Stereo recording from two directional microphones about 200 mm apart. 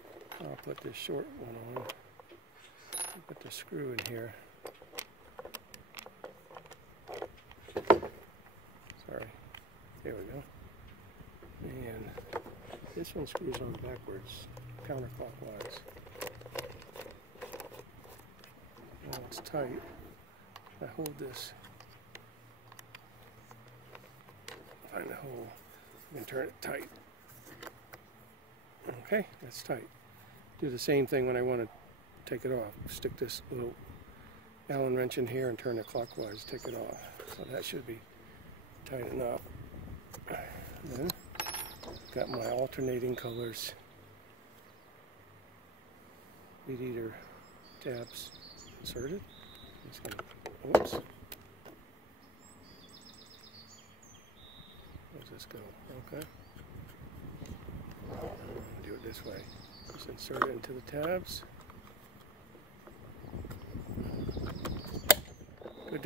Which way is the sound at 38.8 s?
45° right (ahead or behind).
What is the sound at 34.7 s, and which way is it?
Speech, 55° right (ahead or behind).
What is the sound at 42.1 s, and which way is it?
Speech, 50° right (ahead or behind).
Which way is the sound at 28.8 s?
55° right (ahead or behind).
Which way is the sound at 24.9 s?
60° right (ahead or behind).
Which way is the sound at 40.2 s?
50° right (ahead or behind).